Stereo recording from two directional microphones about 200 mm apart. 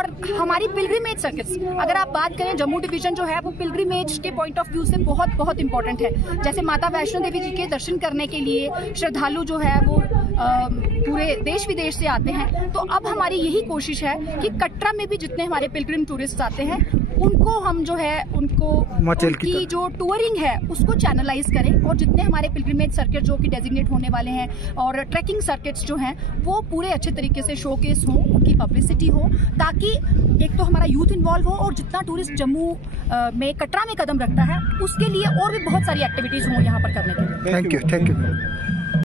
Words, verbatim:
हमारी pilgrimage circuits, अगर आप बात करें जम्मू डिवीजन जो है वो पिलग्रिमेज के पॉइंट ऑफ व्यू से बहुत बहुत इंपॉर्टेंट है। जैसे माता वैष्णो देवी जी के दर्शन करने के लिए श्रद्धालु जो है वो आ, पूरे देश विदेश से आते हैं। तो अब हमारी यही कोशिश है कि कटरा में भी जितने हमारे पिलग्रिम टूरिस्ट आते हैं उनको हम जो है उनको उनकी जो टूरिंग है उसको चैनलाइज करें, और जितने हमारे पिलग्रिमेज सर्किट जो कि डेजिग्नेट होने वाले हैं और ट्रैकिंग सर्किट्स जो हैं वो पूरे अच्छे तरीके से शोकेस हो, उनकी पब्लिसिटी हो, ताकि एक तो हमारा यूथ इन्वॉल्व हो और जितना टूरिस्ट जम्मू में कटरा में कदम रखता है उसके लिए और भी बहुत सारी एक्टिविटीज हो यहाँ पर करने के लिए। Thank you thank you.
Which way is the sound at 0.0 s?
5° right (ahead or behind).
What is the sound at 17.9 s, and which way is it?
A woman's voice, centre (ahead or behind).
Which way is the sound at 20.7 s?
20° left (ahead or behind).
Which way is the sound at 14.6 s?
Centre (ahead or behind).